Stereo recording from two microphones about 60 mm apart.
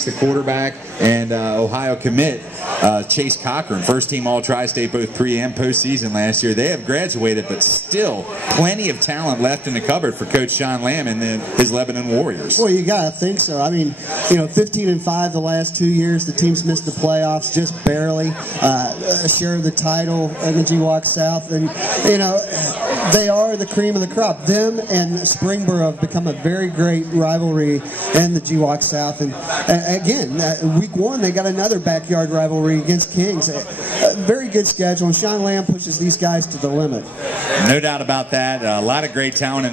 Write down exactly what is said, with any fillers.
The quarterback and uh, Ohio commit uh, Chase Cochran, first team all Tri-State both pre and postseason last year. They have graduated, but still plenty of talent left in the cupboard for Coach Sean Lamb and the, his Lebanon Warriors. Well, you gotta think so. I mean, you know, fifteen and five the last two years. The team's missed the playoffs just barely. Uh, a share of the title in G WAC South, and you know, they are the cream of the crop. Them and Springboro have become a very great rivalry in the G WAC South, and. Uh, Again, uh, week one, they got another backyard rivalry against Kings. A, a very good schedule, and Sean Lamb pushes these guys to the limit. No doubt about that. Uh, a lot of great talent in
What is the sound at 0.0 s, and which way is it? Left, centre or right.
Speech, right.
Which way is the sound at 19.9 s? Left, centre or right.
Right.